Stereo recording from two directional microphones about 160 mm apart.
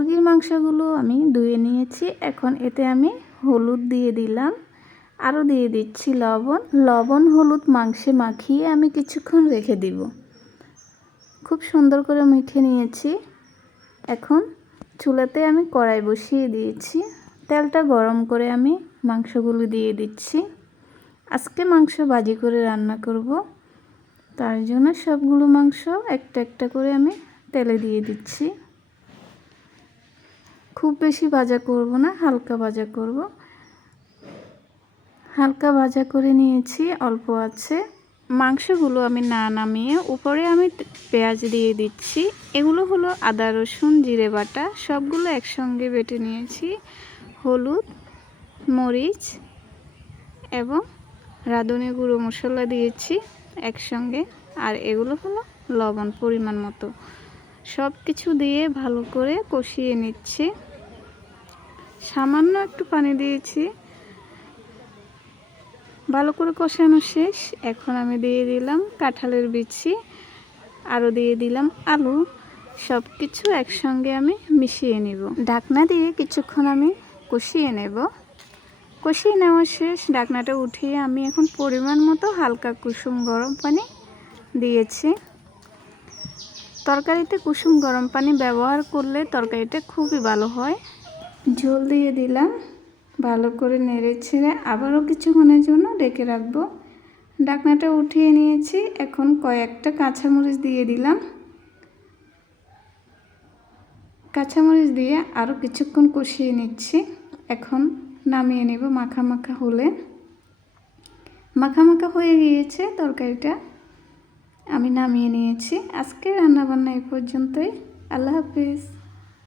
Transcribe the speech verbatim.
মুরগির মাংসগুলো আমি ধুয়ে নিয়েছি। এখন এতে আমি হলুদ দিয়ে দিলাম, আরও দিয়ে দিচ্ছি লবণ। লবণ হলুদ মাংসে মাখিয়ে আমি কিছুক্ষণ রেখে দিব। খুব সুন্দর করে মেখে নিয়েছি। এখন চুলাতে আমি কড়াই বসিয়ে দিয়েছি। তেলটা গরম করে আমি মাংসগুলো দিয়ে দিচ্ছি। আজকে মাংস ভাজি করে রান্না করব, তার জন্য সবগুলো মাংস একটা একটা করে আমি তেলে দিয়ে দিচ্ছি। খুব বেশি ভাজা করব না, হালকা ভাজা করব। হালকা ভাজা করে নিয়েছি, অল্প আছে। মাংসগুলো আমি না নামিয়ে উপরে আমি পেঁয়াজ দিয়ে দিচ্ছি। এগুলো হলো আদা রসুন জিরে বাটা, সবগুলো একসঙ্গে বেটে নিয়েছি। হলুদ মরিচ এবং রাঁধুনি গুঁড়ো মশলা দিয়েছি একসঙ্গে, আর এগুলো হলো লবণ পরিমাণ মতো। সব কিছু দিয়ে ভালো করে কষিয়ে নিচ্ছি। সামান্য একটু পানি দিয়েছি। ভালো করে কষানো শেষ। এখন আমি দিয়ে দিলাম কাঁঠালের বিচি, আরও দিয়ে দিলাম আলু। সব কিছু একসঙ্গে আমি মিশিয়ে নেব। ঢাকনা দিয়ে কিছুক্ষণ আমি কষিয়ে নেব। কষিয়ে নেওয়া শেষ। ঢাকনাটা উঠিয়ে আমি এখন পরিমাণ মতো হালকা কুসুম গরম পানি দিয়েছি। তরকারিতে কুসুম গরম পানি ব্যবহার করলে তরকারিটা খুবই ভালো হয়। ঝোল দিয়ে দিলাম। ভালো করে নেড়ে ছেড়ে আবারও কিছুক্ষণের জন্য ঢেকে রাখবো। ঢাকনাটা উঠিয়ে নিয়েছি। এখন কয়েকটা কাঁচামরিচ দিয়ে দিলাম। কাঁচামরিচ দিয়ে আরও কিছুক্ষণ কষিয়ে নিচ্ছি। এখন নামিয়ে নেব। মাখা মাখা হলে মাখা মাখা হয়ে গিয়েছে তরকারিটা, আমি নামিয়ে নিয়েছি। আজকে রান্নাবান্না এই পর্যন্তই। আল্লাহ হাফেজ।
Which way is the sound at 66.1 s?
10° left (ahead or behind).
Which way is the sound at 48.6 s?
5° left (ahead or behind).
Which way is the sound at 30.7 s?
20° left (ahead or behind).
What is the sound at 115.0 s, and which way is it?
A woman's voice, 10° left (ahead or behind).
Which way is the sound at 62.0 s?
10° left (ahead or behind).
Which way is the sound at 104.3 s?
10° left (ahead or behind).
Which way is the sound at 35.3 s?
15° left (ahead or behind).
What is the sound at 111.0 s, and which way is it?
A woman's voice, 10° left (ahead or behind).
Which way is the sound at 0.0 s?
15° left (ahead or behind).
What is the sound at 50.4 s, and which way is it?
Speech, 10° left (ahead or behind).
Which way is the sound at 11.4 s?
25° left (ahead or behind).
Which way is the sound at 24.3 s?
15° left (ahead or behind).